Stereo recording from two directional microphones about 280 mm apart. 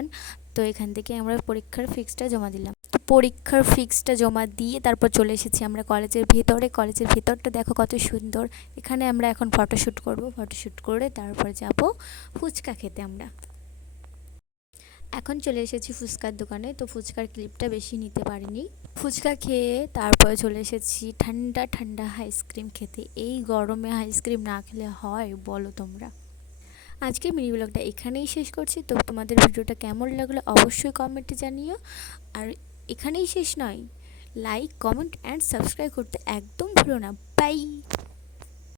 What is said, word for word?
তো এখান থেকে আমরা পরীক্ষার ফিক্সটা জমা দিলাম। তো পরীক্ষার ফিক্সটা জমা দিয়ে তারপর চলে এসেছি আমরা কলেজের ভেতরে। কলেজের ভেতরটা দেখো কত সুন্দর। এখানে আমরা এখন ফটোশ্যুট করব, ফটোশ্যুট করে তারপর যাব ফুচকা খেতে। আমরা এখন চলে এসেছি ফুচকার দোকানে। তো ফুচকার ক্লিপটা বেশি নিতে পারিনি। ফুচকা খেয়ে তারপরে চলে এসেছি ঠান্ডা ঠান্ডা আইসক্রিম খেতে। এই গরমে আইসক্রিম না খেলে হয় বলো তোমরা? আজকে মিনি ব্লগটা এখানেই শেষ করছি। তো তোমাদের ভিডিওটা কেমন লাগলো অবশ্যই কমেন্টে জানিও। আর এখানেই শেষ নয়, লাইক, কমেন্ট অ্যান্ড সাবস্ক্রাইব করতে একদম ভুলো না। বাই।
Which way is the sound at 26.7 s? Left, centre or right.
Left.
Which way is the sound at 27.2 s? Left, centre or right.
Left.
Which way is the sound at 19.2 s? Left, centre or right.
Left.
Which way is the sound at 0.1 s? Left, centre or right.
Left.